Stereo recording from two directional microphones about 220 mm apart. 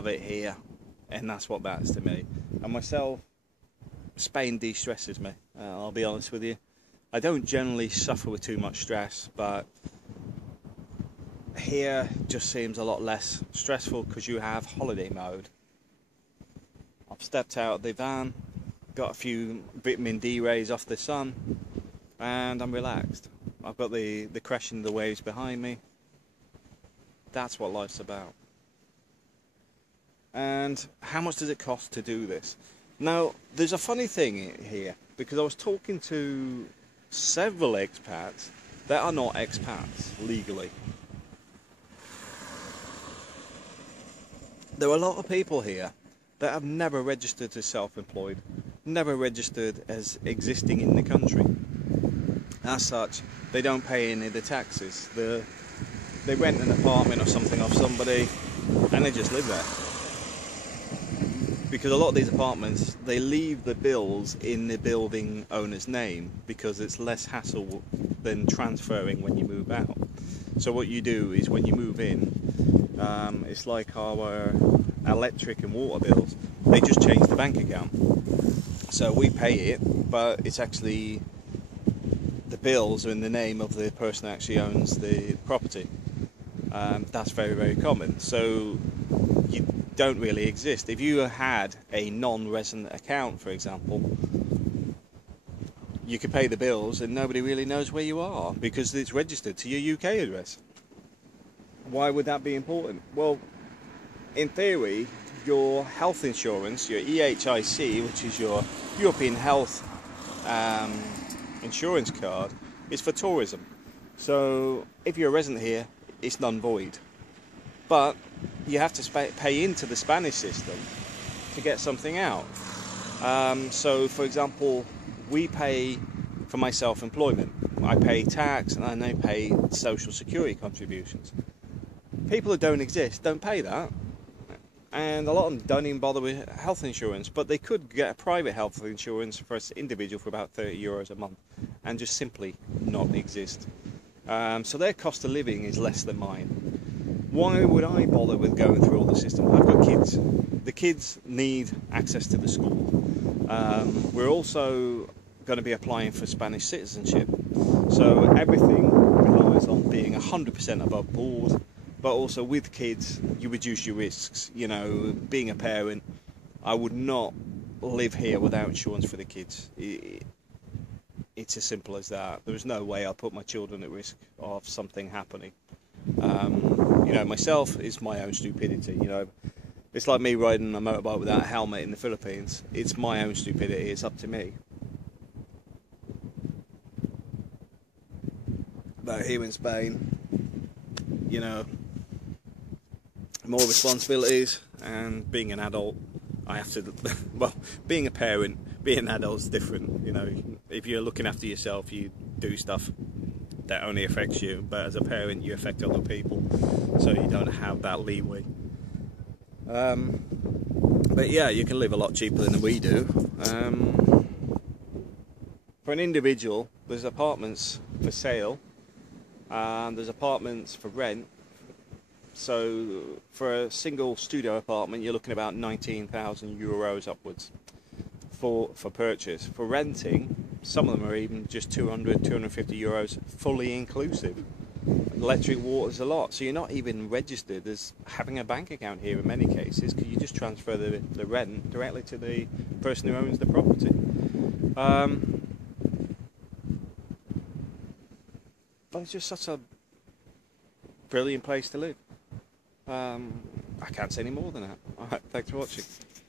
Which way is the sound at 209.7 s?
15° right (ahead or behind).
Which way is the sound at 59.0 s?
Centre (ahead or behind).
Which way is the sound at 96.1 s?
Centre (ahead or behind).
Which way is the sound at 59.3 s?
10° left (ahead or behind).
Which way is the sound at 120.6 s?
35° right (ahead or behind).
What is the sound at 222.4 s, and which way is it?
Speech, 5° left (ahead or behind).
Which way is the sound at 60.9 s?
40° left (ahead or behind).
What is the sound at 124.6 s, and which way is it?
Vehicle, 40° left (ahead or behind).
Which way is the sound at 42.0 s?
5° left (ahead or behind).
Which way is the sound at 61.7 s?
Centre (ahead or behind).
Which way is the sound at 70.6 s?
Centre (ahead or behind).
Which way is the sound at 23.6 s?
5° left (ahead or behind).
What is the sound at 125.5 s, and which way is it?
Speech, centre (ahead or behind).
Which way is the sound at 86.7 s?
5° left (ahead or behind).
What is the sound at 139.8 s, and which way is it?
Speech, 5° left (ahead or behind).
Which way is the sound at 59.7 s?
25° left (ahead or behind).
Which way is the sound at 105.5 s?
10° left (ahead or behind).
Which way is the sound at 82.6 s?
Centre (ahead or behind).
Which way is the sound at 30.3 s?
10° left (ahead or behind).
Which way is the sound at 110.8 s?
40° left (ahead or behind).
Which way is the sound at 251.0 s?
5° right (ahead or behind).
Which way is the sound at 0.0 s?
5° right (ahead or behind).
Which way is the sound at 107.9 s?
35° right (ahead or behind).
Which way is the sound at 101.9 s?
10° left (ahead or behind).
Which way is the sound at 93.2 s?
Centre (ahead or behind).